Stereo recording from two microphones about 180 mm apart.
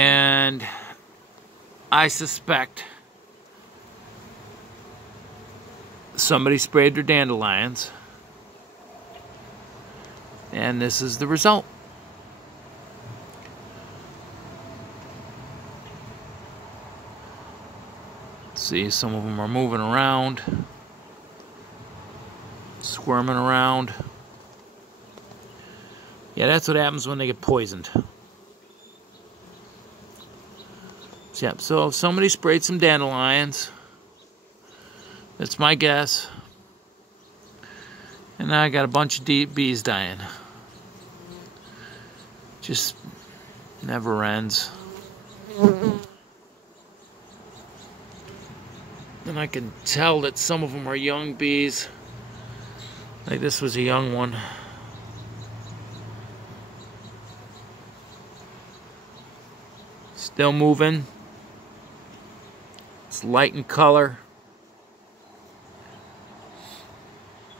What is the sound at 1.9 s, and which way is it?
Speech, centre (ahead or behind).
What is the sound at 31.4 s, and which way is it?
Speech, 15° right (ahead or behind).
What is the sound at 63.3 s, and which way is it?
Speech, 10° right (ahead or behind).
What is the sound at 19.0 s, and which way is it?
Speech, centre (ahead or behind).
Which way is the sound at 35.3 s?
5° right (ahead or behind).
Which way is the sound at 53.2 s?
5° right (ahead or behind).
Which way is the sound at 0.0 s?
10° left (ahead or behind).